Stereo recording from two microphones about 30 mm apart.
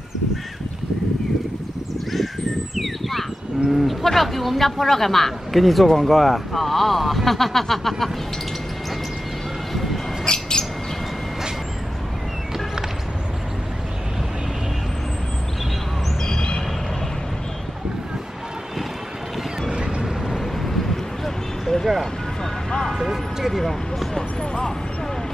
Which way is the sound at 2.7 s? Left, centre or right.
Centre.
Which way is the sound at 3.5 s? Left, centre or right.
Centre.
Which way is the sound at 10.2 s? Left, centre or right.
Left.